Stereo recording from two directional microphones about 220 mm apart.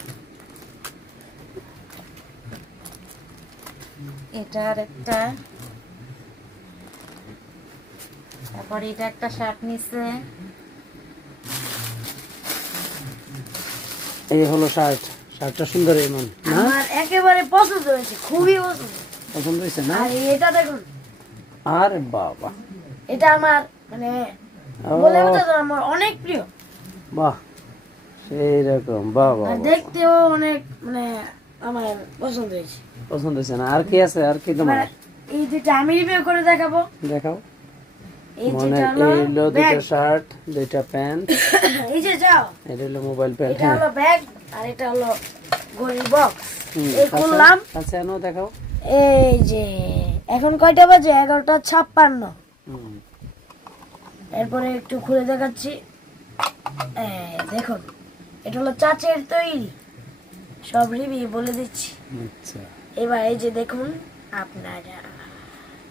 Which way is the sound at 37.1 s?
15° left (ahead or behind).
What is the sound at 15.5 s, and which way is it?
Speech, 25° left (ahead or behind).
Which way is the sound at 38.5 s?
15° left (ahead or behind).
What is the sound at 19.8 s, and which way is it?
Speech, 15° left (ahead or behind).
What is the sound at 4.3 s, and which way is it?
A woman's voice, 20° right (ahead or behind).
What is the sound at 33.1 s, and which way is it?
Speech, 15° left (ahead or behind).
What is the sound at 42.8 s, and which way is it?
Speech, 15° left (ahead or behind).